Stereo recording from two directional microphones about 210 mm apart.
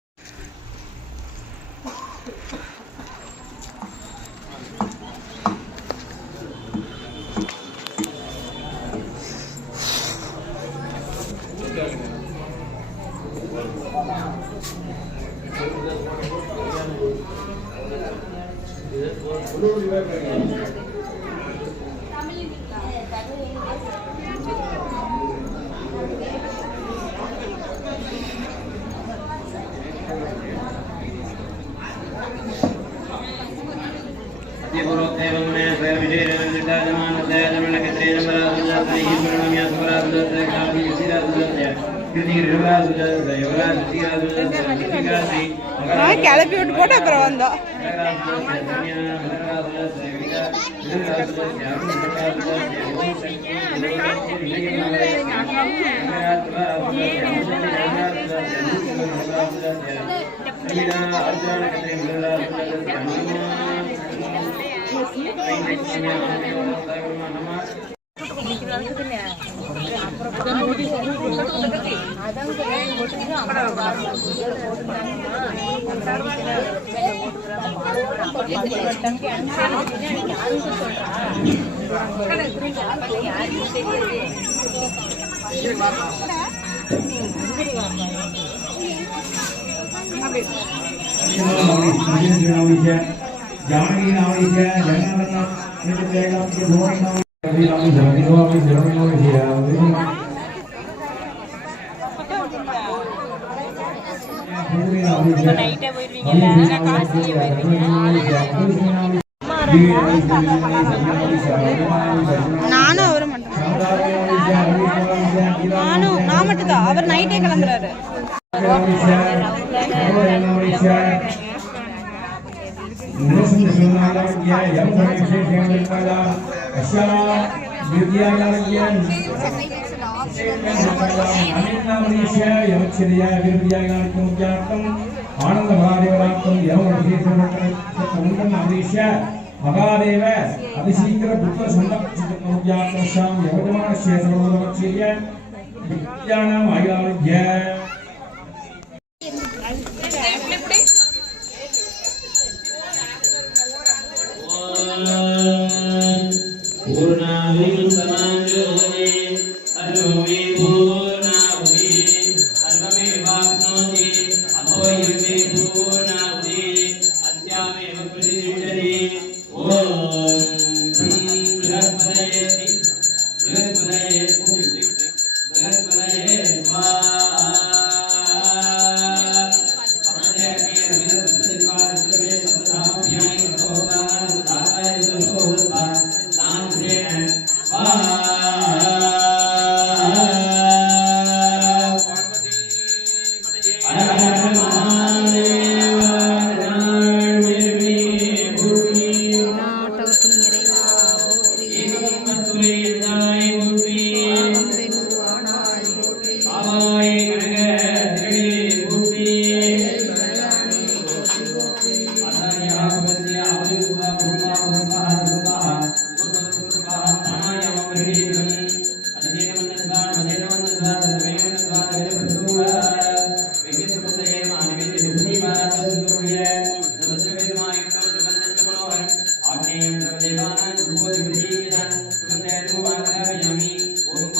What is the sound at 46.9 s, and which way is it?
Chatter, 40° right (ahead or behind).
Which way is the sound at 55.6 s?
40° left (ahead or behind).